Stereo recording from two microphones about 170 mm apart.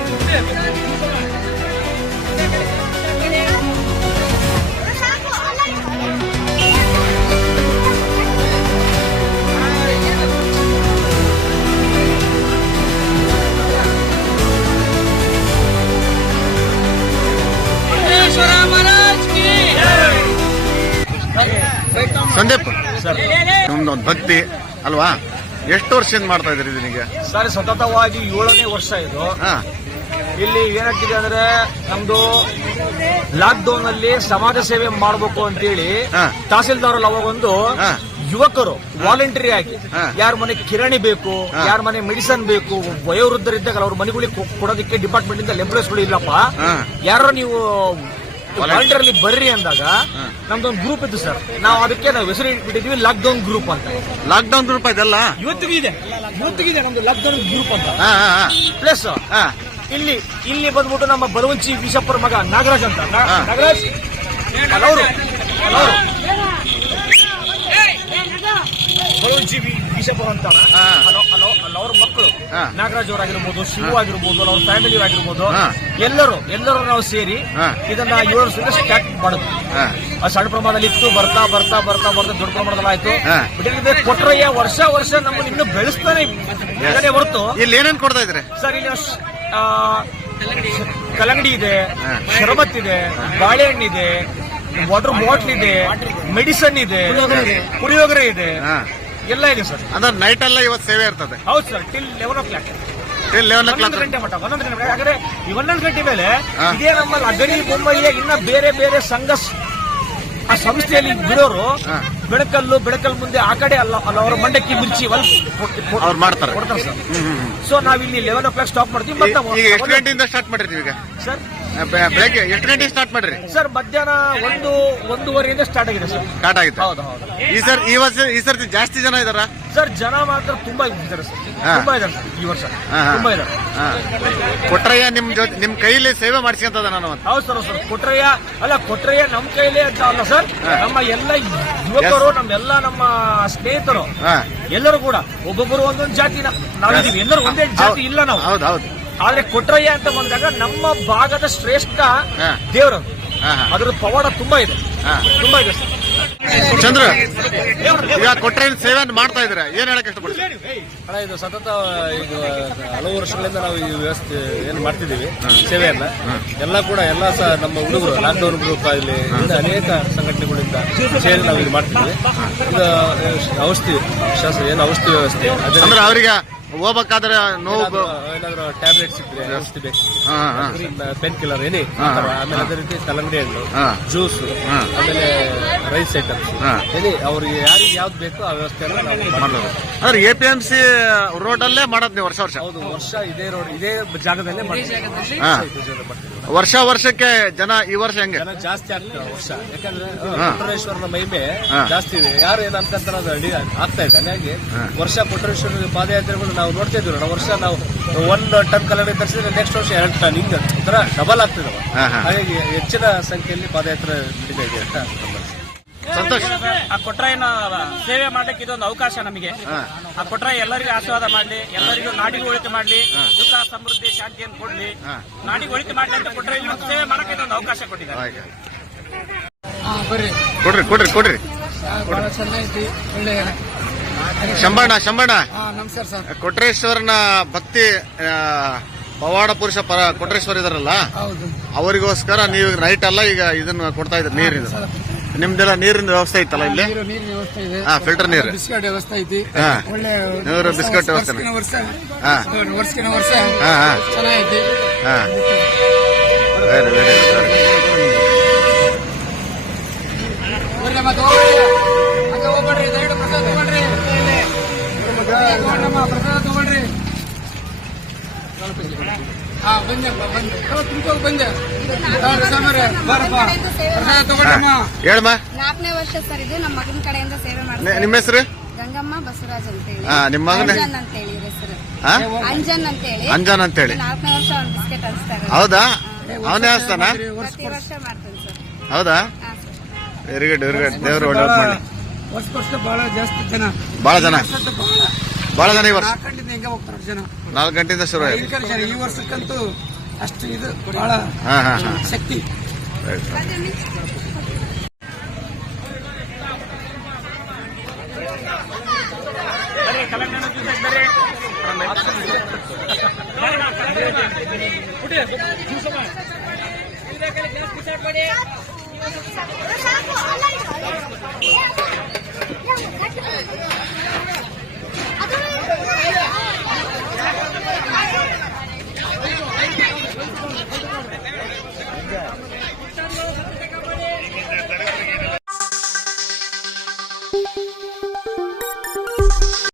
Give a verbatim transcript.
Sandeep sir, ನಿಮ್ದೊಂದು ಭಕ್ತಿ ಅಲ್ವಾ? ಎಷ್ಟು ವರ್ಷದಿಂದ ಮಾಡ್ತಾ ಇದ್ರಿ ಇದೀಗ? ಸರ್, ಸತತವಾಗಿ ಏಳನೇ ವರ್ಷ ಇದು. ಇಲ್ಲಿ ಏನಾಗ್ತಿದೆ ಅಂದ್ರೆ, ನಮ್ದು ಲಾಕ್ ಡೌನ್ ಅಲ್ಲಿ ಸಮಾಜ ಸೇವೆ ಮಾಡಬೇಕು ಅಂತೇಳಿ ತಹಸೀಲ್ದಾರ್ ಅವಾಗೊಂದು ಯುವಕರು ವಾಲಂಟರಿ ಆಗಿ ಯಾರ ಮನೆ ಕಿರಾಣಿ ಬೇಕು, ಯಾರ ಮನೆ ಮೆಡಿಸನ್ ಬೇಕು, ವಯೋವೃದ್ಧರಿದ್ದಾಗ ಅವ್ರ ಮನೆಗಳಿಗೆ ಕೊಡೋದಕ್ಕೆ ಡಿಪಾರ್ಟ್ಮೆಂಟ್ ಇಂದ ಎಂಪ್ಲಾಯ್ಸ್ಗಳು ಇಲ್ಲಪ್ಪ, ಯಾರೋ ನೀವು ವಾಲಂಟಿಯರ್ ಅಲ್ಲಿ ಬರ್ರಿ ಅಂದಾಗ ನಮ್ದೊಂದು ಗ್ರೂಪ್ ಇತ್ತು ಸರ್. ನಾವು ಅದಕ್ಕೆ ನಾವು ಹೆಸರು ಇಟ್ಬಿಟ್ಟಿದ್ವಿ ಲಾಕ್ ಡೌನ್ ಗ್ರೂಪ್ ಅಂತ. ಲಾಕ್ ಡೌನ್ ಗ್ರೂಪ್ ಇದೆಲ್ಲ ಇವತ್ತಿಗೂ ಇದೆ, ಇವತ್ತಿಗೂ ಇದೆ ನಮ್ದು ಲಾಕ್ ಡೌನ್ ಗ್ರೂಪ್ ಅಂತ. ಪ್ಲಸ್ ಇಲ್ಲಿ ಇಲ್ಲಿ ಬಂದ್ಬಿಟ್ಟು ನಮ್ಮ ಬಲವಂಚಿ ವಿಶಪ್ಪರ ಮಗ ನಾಗರಾಜ್ ಅಂತ, ನಾಗರಾಜ್ ಅವರು ಬಲವಂಚಿ ವಿಶಪ್ಪರ ಅಂತ ಅವ್ರ ಮಕ್ಕಳು ನಾಗರಾಜ್ ಅವರಾಗಿರ್ಬೋದು, ಶಿವು ಆಗಿರ್ಬೋದು, ಅವ್ರ ಫ್ಯಾಮಿಲಿ ಆಗಿರ್ಬೋದು, ಎಲ್ಲರೂ ಎಲ್ಲರೂ ನಾವು ಸೇರಿ ಇದನ್ನ ಏಳು ವರ್ಷದಿಂದ ಸ್ಟಾರ್ಟ್ ಮಾಡಿದ್ವಿ. ಸಣ್ಣ ಪ್ರಮಾಣದಲ್ಲಿ ಇತ್ತು, ಬರ್ತಾ ಬರ್ತಾ ಬರ್ತಾ ಬರ್ತಾ ದೊಡ್ಡ ಪ್ರಮಾಣದಲ್ಲಿ ಆಯ್ತು. ಬಟ್ ಕೊಟ್ರಯ್ಯ ವರ್ಷ ವರ್ಷ ನಮ್ಮನ್ನು ಇನ್ನೂ ಬೆಳೆಸ್ತಾನೆ ಇಲ್ಲದೆ ಹೊರತು. ಇಲ್ಲಿ ಏನೇನು ಕೊಡ್ತಾ ಇದ್ರೆ ಸರ್? ಇಲ್ಲಿ ಕಲ್ಲಂಗಡಿ ಇದೆ, ಶರಬತ್ ಇದೆ, ಬಾಳೆಹಣ್ಣಿದೆ, ವಾಟರ್ ಬಾಟ್ಲ್ ಇದೆ, ಮೆಡಿಸನ್ ಇದೆ, ಪುಳಿಯೋಗರೆ ಇದೆ, ಎಲ್ಲ ಇದೆ ಸರ್. ಅಂದ್ರೆ ನೈಟ್ ಎಲ್ಲ ಇವತ್ತು ಸೇವೆ ಇರ್ತದೆ? ಹೌದು ಸರ್, ಟಿಲ್ ಲೆವೆನ್ ಓ ಕ್ಲಾಕ್ ಟಿಲ್ ಲೆವೆನ್ ಓ ಕ್ಲಾಕ್ ಗಂಟೆ ಮಟ್ಟ ಒಂದೊಂದು ಗಂಟೆ. ಯಾಕಂದ್ರೆ ಈ ಒಂದೊಂದು ಗಂಟೆ ಮೇಲೆ ಇದೇ ನಮ್ಮಲ್ಲಿ ಅಗಡಿ ಮುಂಬೈಯ ಇನ್ನ ಬೇರೆ ಬೇರೆ ಸಂಘ ಆ ಸಂಸ್ಥೆಯಲ್ಲಿ ಬಿಡೋರು ಬೆಳಕಲ್ಲು ಬೆಳಕಲ್ ಮುಂದೆ ಆ ಕಡೆ ಅಲ್ಲ ಅಲ್ಲ ಅವರ ಮಂಡಕ್ಕಿ ಮಿರ್ಚಿ ಅವ್ರು ಮಾಡ್ತಾರೆ ಕೊಡ್ತಾರೆ ಸರ್. ಸೊ ನಾವಿಲ್ಲಿ ಲೆವೆನ್ ಓ ಕ್ಲಾಕ್ ಸ್ಟಾಪ್ ಮಾಡ್ತೀವಿ. ಎಷ್ಟು ಗಂಟೆಯಿಂದ ಸ್ಟಾರ್ಟ್ ಮಾಡಿರ್ತೀವಿ ಈಗ ಸರ್? ಬೆಳಗ್ಗೆ ಎಷ್ಟು ಗಂಟೆಗೆ ಸ್ಟಾರ್ಟ್ ಮಾಡ್ರಿ ಸರ್? ಮಧ್ಯಾಹ್ನ ಒಂದು ಒಂದೂವರೆಯಿಂದ ಸ್ಟಾರ್ಟ್ ಆಗಿದೆ ಸರ್. ಸ್ಟಾರ್ಟ್ ಆಗಿದೆ. ಹೌದು ಹೌದು. ಈ ಸರ್ ಈ ವರ್ಷ ಈ ಸರ್ತಿ ಜಾಸ್ತಿ ಜನ ಇದಾರ ಸರ್? ಜನ ಮಾತ್ರ ತುಂಬಾ ಇದ್ದಾರೆ ಸರ್, ತುಂಬಾ ಇದ್ದಾರೆ ಸರ್ ಈ ವರ್ಷ, ತುಂಬಾ ಇದ್ದಾರೆ. ಕೊಟ್ರಯ್ಯ ನಿಮ್ ಜೊತೆ ನಿಮ್ ಕೈಲಿ ಸೇವೆ ಮಾಡಿಸ್ಕೊಂತದ ನಾನು? ಹೌದು ಸರ್. ಸರ್ ಕೊಟ್ರಯ್ಯ ಅಲ್ಲ, ಕೊಟ್ರಯ್ಯ ನಮ್ ಕೈಲಿ ಅಂತ ಅಲ್ಲ ಸರ್, ನಮ್ಮ ಎಲ್ಲ ಯುವಕರು, ನಮ್ಮೆಲ್ಲ ನಮ್ಮ ಸ್ನೇಹಿತರು ಎಲ್ಲರೂ ಕೂಡ ಒಬ್ಬೊಬ್ಬರು ಒಂದೊಂದು ಜಾತಿನ ನಾವಿದೀವಿ, ಎಲ್ಲರೂ ಒಂದೇ ಜಾತಿ ಇಲ್ಲ ನಾವು. ಹೌದು ಹೌದು. ಆದ್ರೆ ಕೊಟ್ರಯ್ಯ ಅಂತ ಬಂದಾಗ ನಮ್ಮ ಭಾಗದ ಶ್ರೇಷ್ಠ ದೇವರು, ಅದ್ರ ಪವಾಡ ತುಂಬಾ ಇದೆ, ತುಂಬಾ ಇದೆ ಸರ್. ಚಂದ್ರ, ಈಗ ಕೊಟ್ರಯ್ಯನ ಸೇವೆ ಮಾಡ್ತಾ ಇದ್ರೆ ಏನ್ ಹೇಳಕ್ ಇಷ್ಟಪಡ್ತೀವಿ? ಅಣ್ಣ, ಇದು ಸತತ ಇದು ಹಲವು ವರ್ಷಗಳಿಂದ ನಾವು ಈ ವ್ಯವಸ್ಥೆ ಏನ್ ಮಾಡ್ತಿದ್ದೀವಿ ಸೇವೆಯನ್ನ, ಎಲ್ಲ ಕೂಡ ಎಲ್ಲ ಸಹ ನಮ್ಮ ಹುಡುಗರು ಲಾಕ್ ಡೌನ್ ಗ್ರೂಪ್ ಆಗಲಿ ಅನೇಕ ಸಂಘಟನೆಗಳಿಂದ ಸೇರಿ ನಾವು ಇದು ಮಾಡ್ತಿದ್ವಿ. ಇದು ಔಷಧಿ ಶಾಸ್ತ್ರ ಏನು ಔಷಧಿ ವ್ಯವಸ್ಥೆ ಅಂದ್ರೆ ಅವರಿಗೆ ಹೋಗ್ಬೇಕಾದ್ರೆ ನೋವು ಏನಾದ್ರು ಟ್ಯಾಬ್ಲೆಟ್ಸ್ ಇದ್ರೆ ಪೇನ್ ಕಿಲ್ಲರ್ ಏನಿ ಆಮೇಲೆ ಅದೇ ರೀತಿ ಕಲ್ಲಂಗಡಿ ಹಣ್ಣು, ಜ್ಯೂಸ್, ಆಮೇಲೆ ರೈಸ್ ಐಟಮ್ಸ್ ಏನಿ ಅವ್ರಿಗೆ ಯಾರಿಗೆ ಯಾವ್ದು ಬೇಕೋ ಆ ವ್ಯವಸ್ಥೆಯನ್ನು ಮಾಡೋದು. ಅಂದ್ರೆ A P M C road ಅಲ್ಲೇ ಮಾಡೋದು ನೀವು ವರ್ಷ ವರ್ಷ? ಹೌದು, ವರ್ಷ ಇದೇ ರೋಡ್ ಇದೇ ಜಾಗದಲ್ಲೇ ಮಾಡ್ತೀವಿ. ವರ್ಷ ವರ್ಷಕ್ಕೆ ಜನ ಈ ವರ್ಷ ಹೆಂಗೆ ಜನ ಜಾಸ್ತಿ ಆಗ್ತಾರೆ ವರ್ಷ, ಯಾಕಂದ್ರೆ ಕೊಟ್ರೇಶ್ವರನ ಮಹಿಮೆ ಜಾಸ್ತಿ ಇದೆ. ಯಾರು ಏನ್ ಅನ್ಕಂತಾರ ಅದು ಅಡಿ ಆಗ್ತಾ ಇದೆ. ಹಾಗಾಗಿ ವರ್ಷ ಕೊಟ್ರೇಶ್ವರ ಪಾದಯಾತ್ರೆಗಳು ನಾವು ನೋಡ್ತಾ ಇದ್ವಿ. ನಾವು ವರ್ಷ ನಾವು ಒಂದ್ ಟನ್ ಕಲ್ಲಂಗಡಿ ತರಿಸಿದ್ರೆ ನೆಕ್ಸ್ಟ್ ವರ್ಷ ಎರಡು ಟನ್ ಹಿಂಗ ತರ ಡಬಲ್ ಆಗ್ತಿದಾವ. ಹಾಗಾಗಿ ಹೆಚ್ಚಿನ ಸಂಖ್ಯೆಯಲ್ಲಿ ಪಾದಯಾತ್ರೆ ನಡೀತಾ ಇದೆ ಅಂತ ಸಂತೋಷ. ಆ ಕೊಟ್ರಾಯನ ಸೇವೆ ಮಾಡ್ಲಿಕ್ಕೆ ಇದೊಂದು ಅವಕಾಶ ನಮಗೆ. ಆ ಕೊಟ್ರಾಯ ಎಲ್ಲರಿಗೂ ಆಶೀರ್ವಾದ ಮಾಡ್ಲಿ, ಎಲ್ಲರಿಗೂ ನಾಡಿಗೆ ಒಳಿತು ಮಾಡ್ಲಿ, ಸುಖ ಸಮೃದ್ಧಿ ಶಾಂತಿಯನ್ನು ಕೊಡ್ಲಿ, ನಾಡಿಗೆ ಒಳಿತು ಮಾಡ್ಲಿ ಅಂತ ಕೊಟ್ರಾಯ ಸೇವೆ ಮಾಡಕ್ಕೆ ಇದೊಂದು ಅವಕಾಶ ಕೊಟ್ಟಿದ್ದಾರೆ. ಕೊಡ್ರಿ ಕೊಡ್ರಿ ಕೊಡ್ರಿ ಬಹಳ ಚೆನ್ನಾಗಿ ಒಳ್ಳೆ ಶಂಬಣ್ಣ ಶಂಬಣ್ಣ ನಮಸ್ಕಾರ ಸರ್. ಕೊಟ್ರೇಶ್ವರನ ಭಕ್ತಿ ಪವಾಡ ಪುರುಷ ಪರ ಕೊಟ್ರೇಶ್ವರ ಇದಾರಲ್ಲ, ಅವರಿಗೋಸ್ಕರ ನೀವು ನೈಟ್ ಅಲ್ಲ ಈಗ ಇದನ್ನ ಕೊಡ್ತಾ ಇದ್ರಿ ನೀರಿನ. ನಿಮ್ದೆಲ್ಲ ನೀರಿನ ವ್ಯವಸ್ಥೆ ಐತಲ್ಲ ಇಲ್ಲಿ? ಫಿಲ್ಟರ್ ನೀರು, ಬಿಸ್ಕೆಟ್ ವ್ಯವಸ್ಥೆ ಐತಿ. ಒಳ್ಳೆ ಬಿಸ್ಕೆಟ್ ವ್ಯವಸ್ಥೆ ವರ್ಷಕಿನ ವರ್ಷ ಚೆನ್ನಾಗೈತಿ. ವೆರಿ ವೆರಿ ಪ್ರಸಾದ ತಗೊಳ್ರಿ. ಹಾ ಬಂದೆ ಬಂದೆ ಬಂದೆ ಪ್ರಸಾದ ತಗೊಳ್ರಮ್ಮ. ಹೇಳಮ್ಮ. ನಾಲ್ಕನೇ ವರ್ಷ ಸರ್ ಇದು. ನಮ್ಮ ಮಗನ ಕಡೆಯಿಂದ ಸೇವೆ ಮಾಡ್ತಾರೆ. ನಿಮ್ಮ ಹೆಸರು? ಗಂಗಮ್ಮ ಬಸವರಾಜ್ ಅಂತ ಹೇಳಿ. ನಿಮ್ಮ ಮಗನ ಅಂತ ಹೇಳಿ ಹೆಸರು ಅಂಜನ್ ಅಂತ ಹೇಳಿ. ಅಂಜನ್ ಅಂತ ಹೇಳಿ. ನಾಲ್ಕನೇ ವರ್ಷ ಅವ್ನು ಬಿಸ್ಕೆಟ್ ಹಂಚ್ತಾರೆ. ಹೌದಾ? ಅವನೇ ಹಚ್ತಾನ? ಪ್ರತಿ ವರ್ಷ ಮಾಡ್ತಾನೆ ಸರ್. ಹೌದಾ? Very good very good. ದೇವರು ಒಳ್ಳೇದು ಮಾಡಿ. ವರ್ಷ ವರ್ಷ ಬಹಳ ಜಾಸ್ತಿ ಜನ ಬಹಳ ಜನ ಬಹಳ ಜನ ಈ ವರ್ಷ ನಾಲ್ಕು ಗಂಟೆಯಿಂದ ಹೆಂಗೆ ಹೋಗ್ತಾರೆ ಜನ. ನಾಲ್ಕು ಗಂಟೆಯಿಂದ ಶುರು ಆಯ್ತು ಈ ವರ್ಷಕ್ಕಂತೂ. ಅಷ್ಟು ಇದು ಬಹಳ ಶಕ್ತಿ.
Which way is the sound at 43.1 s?
Centre (ahead or behind).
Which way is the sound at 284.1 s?
20° right (ahead or behind).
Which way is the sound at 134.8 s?
10° left (ahead or behind).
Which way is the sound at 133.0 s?
5° right (ahead or behind).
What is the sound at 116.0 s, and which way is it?
Speech, 5° left (ahead or behind).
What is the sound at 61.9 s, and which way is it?
Speech, centre (ahead or behind).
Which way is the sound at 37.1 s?
30° left (ahead or behind).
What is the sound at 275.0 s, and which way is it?
Speech, 5° left (ahead or behind).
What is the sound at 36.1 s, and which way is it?
Speech, centre (ahead or behind).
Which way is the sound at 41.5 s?
Centre (ahead or behind).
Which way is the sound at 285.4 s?
5° left (ahead or behind).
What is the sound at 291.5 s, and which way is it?
Speech, 15° right (ahead or behind).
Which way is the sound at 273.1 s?
Centre (ahead or behind).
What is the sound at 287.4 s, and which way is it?
Speech, 10° right (ahead or behind).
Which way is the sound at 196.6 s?
10° left (ahead or behind).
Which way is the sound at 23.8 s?
10° left (ahead or behind).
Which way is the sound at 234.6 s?
5° left (ahead or behind).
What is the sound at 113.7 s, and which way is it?
Speech, centre (ahead or behind).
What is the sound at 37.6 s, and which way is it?
Speech, 5° left (ahead or behind).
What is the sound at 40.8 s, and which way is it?
Speech, 25° left (ahead or behind).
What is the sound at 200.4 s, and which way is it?
Speech, centre (ahead or behind).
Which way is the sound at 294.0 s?
Centre (ahead or behind).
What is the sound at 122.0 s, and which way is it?
Speech, 5° left (ahead or behind).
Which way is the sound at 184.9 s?
30° left (ahead or behind).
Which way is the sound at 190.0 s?
10° left (ahead or behind).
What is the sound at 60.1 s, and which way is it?
Speech, 30° left (ahead or behind).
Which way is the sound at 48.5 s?
Centre (ahead or behind).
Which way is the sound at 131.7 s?
10° right (ahead or behind).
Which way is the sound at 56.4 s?
55° right (ahead or behind).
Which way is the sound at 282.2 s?
20° right (ahead or behind).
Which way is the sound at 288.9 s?
5° left (ahead or behind).